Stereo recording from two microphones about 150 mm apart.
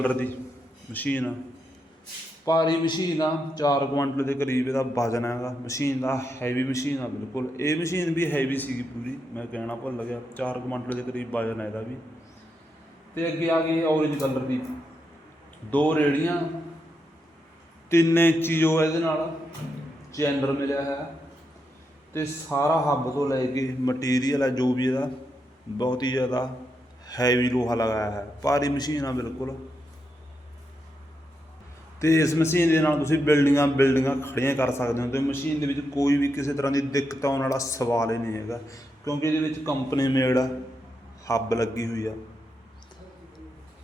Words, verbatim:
ਦੀ machine, ਭਾਰੀ machine ਆ, ਚਾਰ ਕੁਆਂਟਲ ਦੇ ਕਰੀਬ ਇਹਦਾ ਵਜ਼ਨ ਹੈਗਾ ਮਸ਼ੀਨ ਦਾ। ਹੈਵੀ ਮਸ਼ੀਨ ਆ ਬਿਲਕੁਲ, ਇਹ ਮਸ਼ੀਨ ਵੀ ਹੈਵੀ ਸੀਗੀ ਪੂਰੀ, ਮੈਂ ਕਹਿਣਾ ਭੁੱਲ ਗਿਆ। ਚਾਰ ਕੁਆਂਟਲ ਦੇ ਕਰੀਬ ਵਜ਼ਨ ਹੈ ਇਹਦਾ ਵੀ। ਅਤੇ ਅੱਗੇ ਆ ਗਈ ਔਰੇਂਜ ਕਲਰ ਦੀ ਦੋ ਰੇੜੀਆਂ, ਤਿੰਨ ਇੰਚੀ ਜੋ ਇਹਦੇ ਨਾਲ ਚੈਨਰ ਮਿਲਿਆ ਹੈ, ਅਤੇ ਸਾਰਾ ਹੱਬ ਤੋਂ ਲੈ ਕੇ ਮਟੀਰੀਅਲ ਹੈ ਜੋ ਵੀ ਇਹਦਾ ਬਹੁਤ ਹੀ ਜ਼ਿਆਦਾ ਹੈਵੀ ਲੋਹਾ ਲਗਾਇਆ ਹੈ। ਭਾਰੀ ਮਸ਼ੀਨ ਆ ਬਿਲਕੁਲ। ਅਤੇ ਇਸ ਮਸ਼ੀਨ ਦੇ ਨਾਲ ਤੁਸੀਂ ਬਿਲਡਿੰਗਾਂ ਬਿਲਡਿੰਗਾਂ ਖੜੀਆਂ ਕਰ ਸਕਦੇ ਹੋ। ਅਤੇ ਮਸ਼ੀਨ ਦੇ ਵਿੱਚ ਕੋਈ ਵੀ ਕਿਸੇ ਤਰ੍ਹਾਂ ਦੀ ਦਿੱਕਤ ਆਉਣ ਵਾਲਾ ਸਵਾਲ ਹੀ ਨਹੀਂ ਹੈਗਾ, ਕਿਉਂਕਿ ਇਹਦੇ ਵਿੱਚ ਕੰਪਨੀ ਮੇਡ ਹੱਬ ਲੱਗੀ ਹੋਈ ਆ।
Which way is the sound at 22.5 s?
20° left (ahead or behind).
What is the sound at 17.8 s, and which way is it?
A man's voice, 15° left (ahead or behind).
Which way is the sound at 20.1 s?
20° left (ahead or behind).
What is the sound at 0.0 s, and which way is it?
A man's voice, 10° left (ahead or behind).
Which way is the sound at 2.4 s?
25° left (ahead or behind).